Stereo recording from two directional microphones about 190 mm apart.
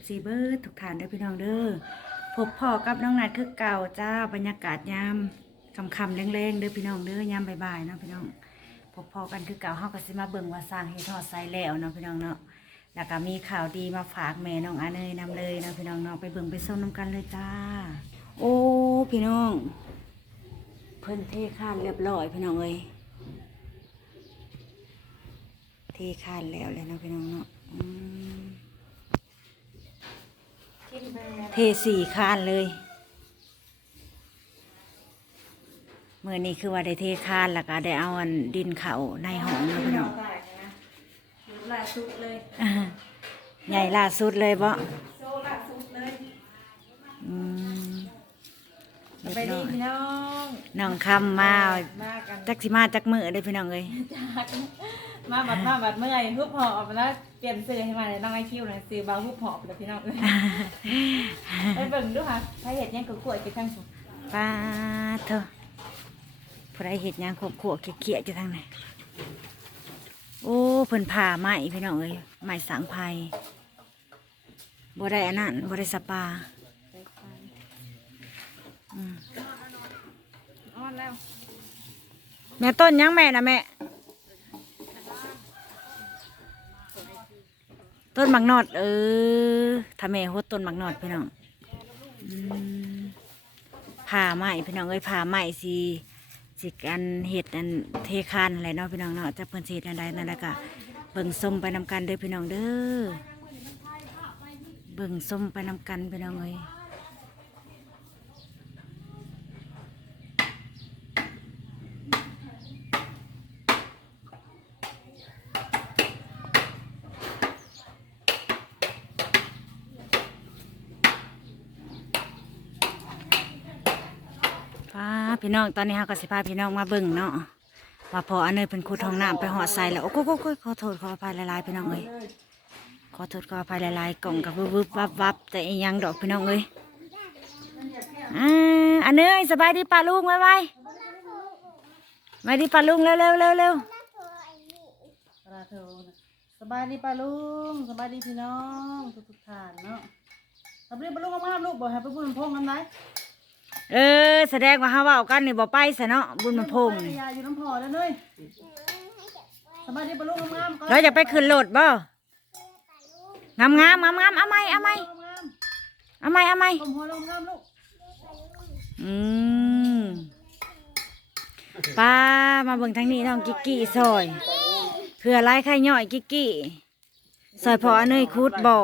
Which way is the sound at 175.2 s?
Centre (ahead or behind).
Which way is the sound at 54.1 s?
20° right (ahead or behind).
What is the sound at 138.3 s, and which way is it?
Speech, 5° right (ahead or behind).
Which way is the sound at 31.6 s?
5° left (ahead or behind).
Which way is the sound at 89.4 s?
10° right (ahead or behind).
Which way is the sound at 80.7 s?
35° right (ahead or behind).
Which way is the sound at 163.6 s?
5° right (ahead or behind).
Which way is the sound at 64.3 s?
10° right (ahead or behind).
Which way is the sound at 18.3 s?
25° left (ahead or behind).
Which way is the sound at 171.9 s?
Centre (ahead or behind).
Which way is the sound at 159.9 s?
5° left (ahead or behind).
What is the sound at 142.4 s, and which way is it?
Speech, centre (ahead or behind).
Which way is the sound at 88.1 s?
10° right (ahead or behind).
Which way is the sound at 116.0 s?
65° right (ahead or behind).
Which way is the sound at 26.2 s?
25° left (ahead or behind).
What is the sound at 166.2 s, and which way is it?
Speech, 5° right (ahead or behind).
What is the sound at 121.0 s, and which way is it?
Clapping, 65° right (ahead or behind).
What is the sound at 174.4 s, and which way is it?
Children playing, 60° right (ahead or behind).